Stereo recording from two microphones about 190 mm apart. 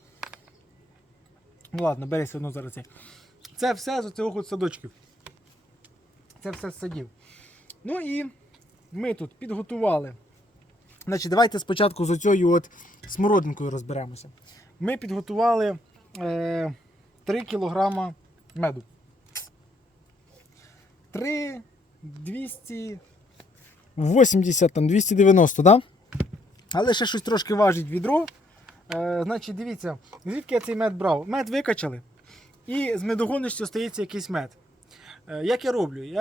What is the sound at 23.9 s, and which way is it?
Speech, 40° left (ahead or behind).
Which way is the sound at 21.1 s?
15° left (ahead or behind).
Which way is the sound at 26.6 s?
25° left (ahead or behind).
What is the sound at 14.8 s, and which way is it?
Speech, 5° left (ahead or behind).